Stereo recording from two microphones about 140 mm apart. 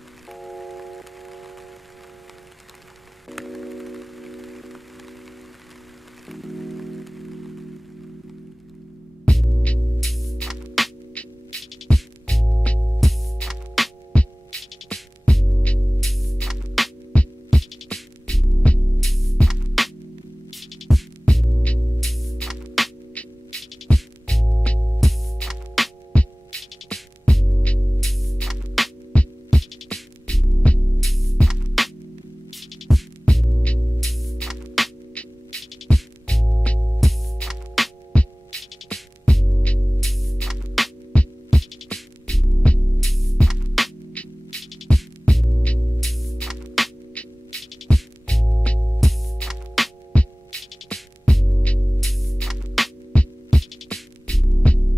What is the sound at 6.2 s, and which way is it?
Music, centre (ahead or behind).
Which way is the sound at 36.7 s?
Centre (ahead or behind).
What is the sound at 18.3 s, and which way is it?
Music, 5° left (ahead or behind).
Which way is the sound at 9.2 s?
5° left (ahead or behind).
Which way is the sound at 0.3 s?
Centre (ahead or behind).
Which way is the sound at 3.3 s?
Centre (ahead or behind).